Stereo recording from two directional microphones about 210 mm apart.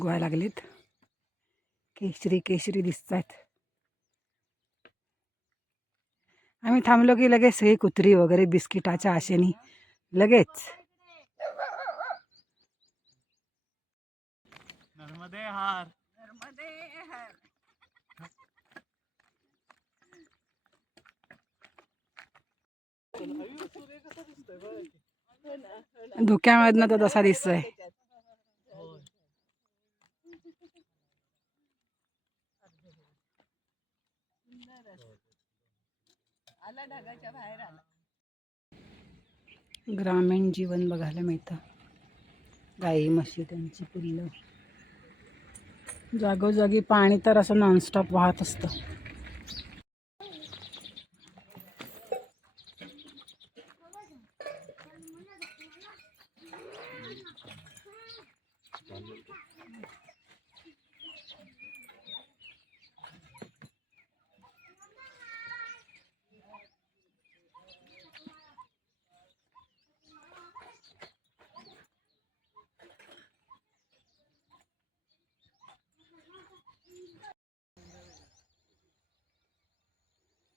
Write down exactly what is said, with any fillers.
उगवायला लागलेत, केशरी केशरी दिसत आहेत. आम्ही थांबलो की लगेच सगळी कुत्री वगैरे बिस्किटाच्या आशेनी लगेच. नर्मदे हार नर्मदे हार. धुक्यामधनं तर तसा दिसतोय. ग्रामीण जीवन बघायला मिळतं. गाई म्हशी त्यांची पिल्लं, जागोजागी पाणी तर असं नॉनस्टॉप वाहत असतं.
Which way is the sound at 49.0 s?
50° right (ahead or behind).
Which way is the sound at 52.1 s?
45° right (ahead or behind).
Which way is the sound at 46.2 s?
20° left (ahead or behind).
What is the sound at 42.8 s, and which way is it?
Speech, centre (ahead or behind).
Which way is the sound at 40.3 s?
Centre (ahead or behind).